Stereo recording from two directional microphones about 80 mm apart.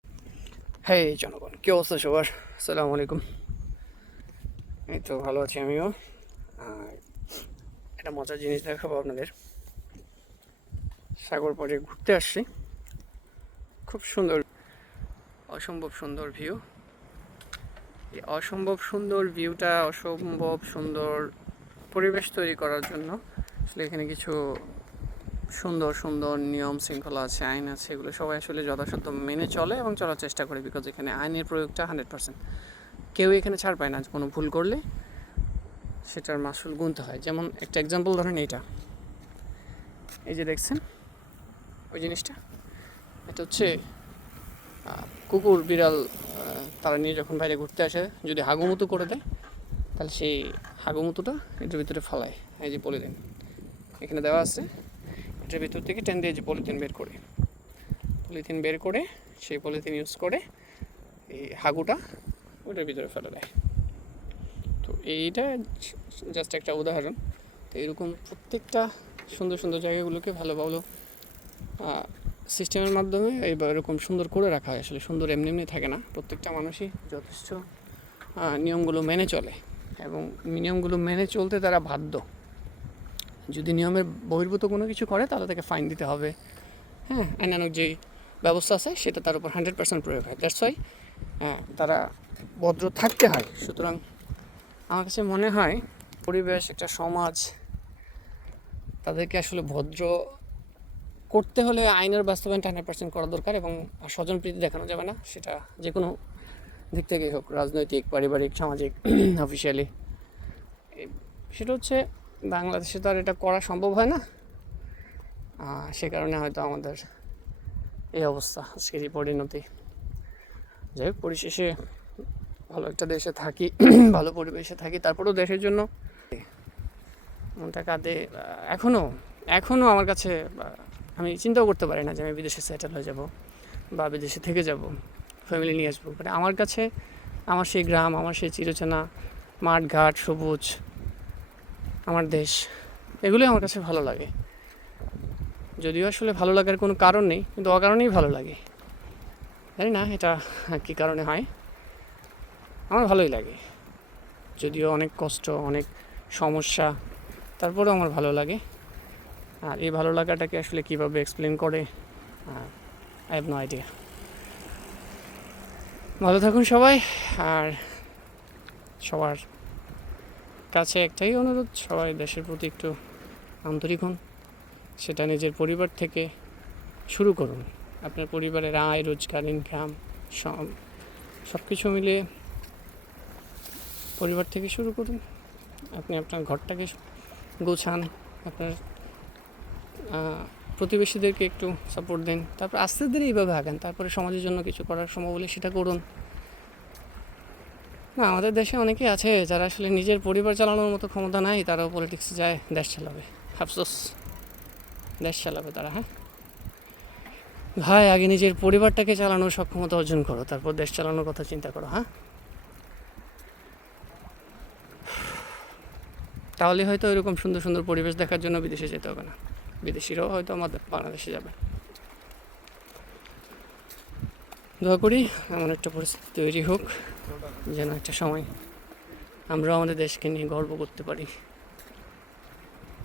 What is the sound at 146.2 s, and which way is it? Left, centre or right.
Speech, left.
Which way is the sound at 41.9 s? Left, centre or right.
Left.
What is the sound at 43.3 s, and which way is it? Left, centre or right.
Speech, left.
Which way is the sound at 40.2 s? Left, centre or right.
Left.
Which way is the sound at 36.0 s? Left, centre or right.
Left.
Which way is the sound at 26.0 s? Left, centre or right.
Left.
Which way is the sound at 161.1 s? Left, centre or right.
Left.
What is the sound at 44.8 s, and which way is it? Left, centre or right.
Speech, left.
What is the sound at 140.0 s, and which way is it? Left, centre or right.
Speech, left.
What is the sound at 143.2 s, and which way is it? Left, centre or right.
Speech, left.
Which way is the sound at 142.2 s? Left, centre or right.
Left.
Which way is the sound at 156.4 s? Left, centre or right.
Left.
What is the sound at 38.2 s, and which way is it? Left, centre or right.
Speech, left.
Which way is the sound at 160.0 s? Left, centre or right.
Left.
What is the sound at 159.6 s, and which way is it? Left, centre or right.
Speech, left.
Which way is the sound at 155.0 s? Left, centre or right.
Left.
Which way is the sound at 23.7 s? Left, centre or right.
Left.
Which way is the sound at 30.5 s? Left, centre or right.
Left.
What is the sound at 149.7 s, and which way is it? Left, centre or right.
Speech, left.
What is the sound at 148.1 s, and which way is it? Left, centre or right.
Speech, left.